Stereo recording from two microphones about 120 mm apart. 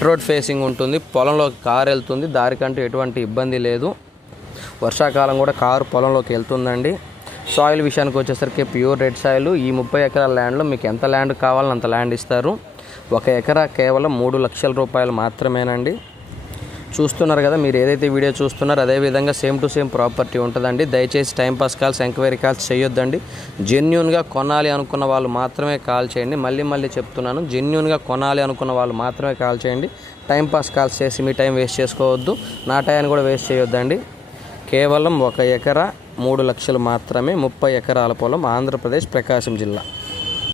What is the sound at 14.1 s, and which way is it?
Speech, 5° left (ahead or behind).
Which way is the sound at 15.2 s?
40° left (ahead or behind).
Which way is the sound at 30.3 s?
25° left (ahead or behind).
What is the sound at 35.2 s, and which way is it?
Speech, 30° left (ahead or behind).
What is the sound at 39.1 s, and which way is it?
Speech, 45° left (ahead or behind).